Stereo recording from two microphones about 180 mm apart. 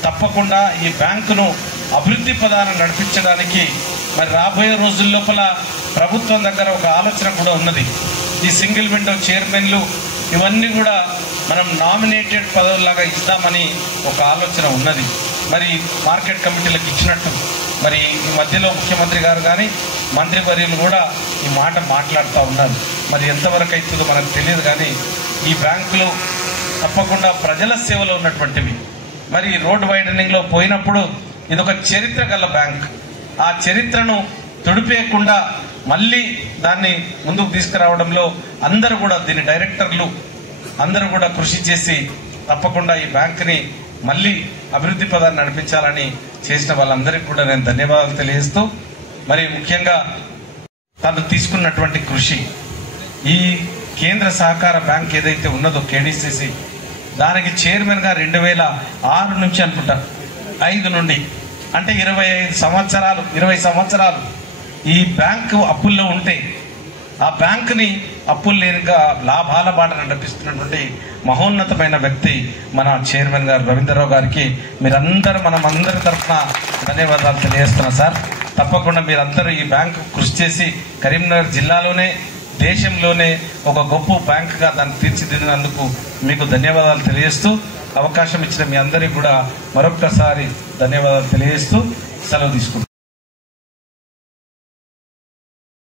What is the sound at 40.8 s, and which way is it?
A man's voice, 70° left (ahead or behind).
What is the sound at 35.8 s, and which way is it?
A man's voice, 80° left.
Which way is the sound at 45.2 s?
70° left (ahead or behind).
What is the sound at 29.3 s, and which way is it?
A man's voice, 70° left (ahead or behind).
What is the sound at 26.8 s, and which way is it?
A man's voice, 75° left (ahead or behind).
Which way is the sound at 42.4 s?
70° left (ahead or behind).